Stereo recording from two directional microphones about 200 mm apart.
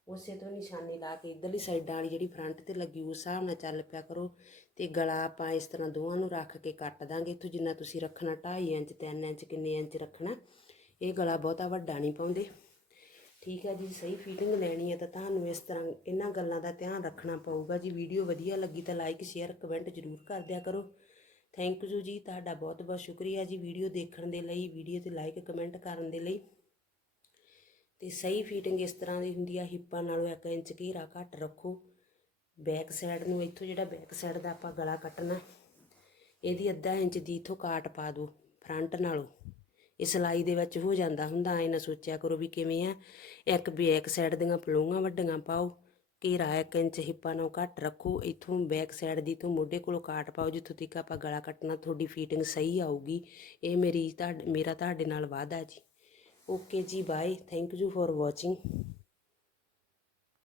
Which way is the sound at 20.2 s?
40° left (ahead or behind).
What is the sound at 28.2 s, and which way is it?
Speech, 40° left (ahead or behind).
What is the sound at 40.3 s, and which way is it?
Speech, 40° left (ahead or behind).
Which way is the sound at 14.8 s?
35° left (ahead or behind).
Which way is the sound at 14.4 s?
55° left (ahead or behind).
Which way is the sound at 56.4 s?
30° left (ahead or behind).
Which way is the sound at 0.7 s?
20° left (ahead or behind).